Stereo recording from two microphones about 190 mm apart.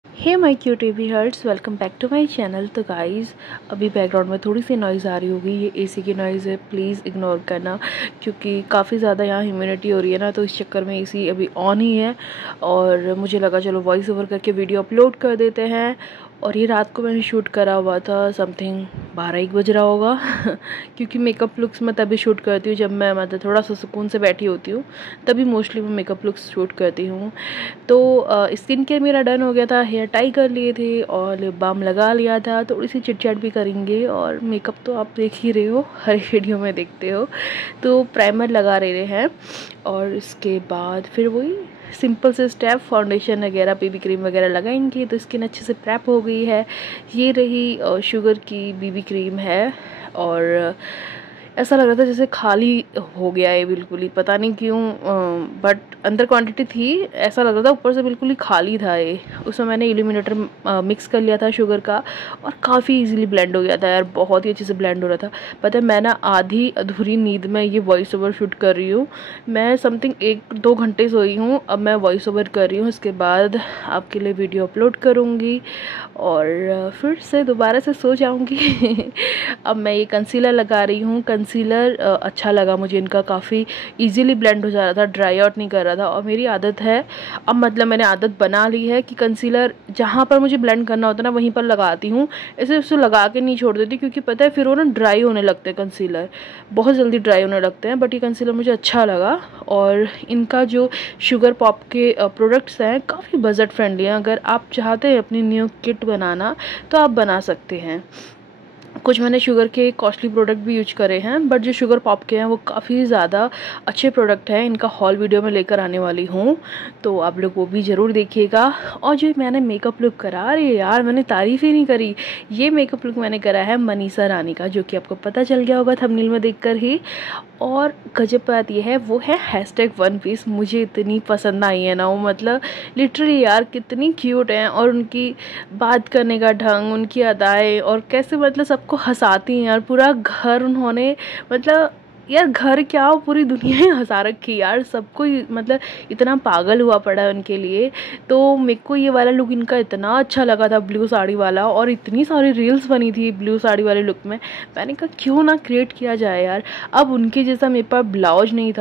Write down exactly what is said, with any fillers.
Hey my cute baby hertz, welcome back to my channel. तो guys अभी background में थोड़ी सी नॉइज़ आ रही होगी, ये एसी की नॉइज़ है, प्लीज़ इग्नोर करना क्योंकि काफ़ी ज़्यादा यहाँ ह्यूमिडिटी हो रही है ना, तो इस चक्कर में एसी अभी ऑन ही है। और मुझे लगा चलो वॉइस ओवर करके वीडियो अपलोड कर देते हैं। और ये रात को मैंने शूट करा हुआ था, समथिंग बारह एक बज रहा होगा क्योंकि मेकअप लुक्स मैं तभी शूट करती हूँ जब मैं मतलब थोड़ा सा सुकून से बैठी होती हूँ, तभी मोस्टली मैं मेकअप लुक्स शूट करती हूँ। तो स्किन केयर मेरा डन हो गया था, हेयर टाई कर लिए थे और लिप बाम लगा लिया था, थोड़ी सी चिट चैट भी करेंगे। और मेकअप तो आप देख ही रहे हो, हर वीडियो में देखते हो। तो प्राइमर लगा रहे हैं और इसके बाद फिर वही सिंपल से स्टेप फाउंडेशन वगैरह बीबी क्रीम वगैरह लगाएंगे। तो स्किन अच्छे से प्रेप हो गई है। ये रही शुगर की बीबी क्रीम है और ऐसा लग रहा था जैसे खाली हो गया है बिल्कुल ही, पता नहीं क्यों, बट अंदर क्वांटिटी थी, ऐसा लग रहा था ऊपर से बिल्कुल ही खाली था ये। उसमें मैंने इल्यूमिनेटर मिक्स कर लिया था शुगर का और काफ़ी इजीली ब्लेंड हो गया था यार, बहुत ही अच्छे से ब्लेंड हो रहा था। पता है मैं ना आधी अधूरी नींद में ये वॉइस ओवर शूट कर रही हूँ। मैं समथिंग एक दो घंटे सोई हूँ, अब मैं वॉइस ओवर कर रही हूँ, इसके बाद आपके लिए वीडियो अपलोड करूँगी और फिर से दोबारा से सो जाऊँगी। अब मैं ये कंसीलर लगा रही हूँ। कंसीलर अच्छा लगा मुझे, इनका काफ़ी इजीली ब्लेंड हो जा रहा था, ड्राई आउट नहीं कर रहा था। और मेरी आदत है, अब मतलब मैंने आदत बना ली है कि कंसीलर जहाँ पर मुझे ब्लेंड करना होता है ना वहीं पर लगाती हूँ, ऐसे उससे लगा के नहीं छोड़ देती क्योंकि पता है फिर वो ना ड्राई होने लगते हैं, कंसीलर बहुत जल्दी ड्राई होने लगते हैं। बट ये कंसीलर मुझे अच्छा लगा और इनका जो शुगर पॉप के प्रोडक्ट्स हैं काफ़ी बजट फ्रेंडली हैं। अगर आप चाहते हैं अपनी न्यू किट बनाना तो आप बना सकते हैं। कुछ मैंने शुगर के कॉस्टली प्रोडक्ट भी यूज करे हैं, बट जो शुगर पॉप के हैं वो काफ़ी ज़्यादा अच्छे प्रोडक्ट हैं। इनका हॉल वीडियो में लेकर आने वाली हूँ, तो आप लोग वो भी ज़रूर देखिएगा। और जो मैंने मेकअप लुक करा रही है यार, मैंने तारीफ़ ही नहीं करी। ये मेकअप लुक मैंने करा है मनीषा रानी का, जो कि आपको पता चल गया होगा थंबनेल में देखकर ही। और गजब बात ये है, वो है हैशटैग वन पीस। मुझे इतनी पसंद आई है ना वो, मतलब लिटरली यार कितनी क्यूट हैं। और उनकी बात करने का ढंग, उनकी अदाएँ और कैसे मतलब सबको हंसाती हैं यार। पूरा घर उन्होंने मतलब यार घर क्या हो, पूरी दुनिया ही हंसा रखी यार, सबको मतलब इतना पागल हुआ पड़ा है उनके लिए। तो मेरे को ये वाला लुक इनका इतना अच्छा लगा था, ब्लू साड़ी वाला, और इतनी सारी रील्स बनी थी ब्लू साड़ी वाले लुक में। मैंने कहा क्यों ना क्रिएट किया जाए यार। अब उनके जैसा मेरे पास ब्लाउज नहीं था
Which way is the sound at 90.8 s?
10° right (ahead or behind).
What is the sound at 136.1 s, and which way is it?
Speech, 10° right (ahead or behind).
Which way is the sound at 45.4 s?
15° right (ahead or behind).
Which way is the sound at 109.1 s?
5° right (ahead or behind).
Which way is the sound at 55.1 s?
15° right (ahead or behind).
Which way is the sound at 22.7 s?
10° right (ahead or behind).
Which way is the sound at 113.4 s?
10° right (ahead or behind).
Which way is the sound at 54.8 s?
5° right (ahead or behind).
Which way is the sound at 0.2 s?
20° right (ahead or behind).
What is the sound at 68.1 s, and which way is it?
Speech, 15° right (ahead or behind).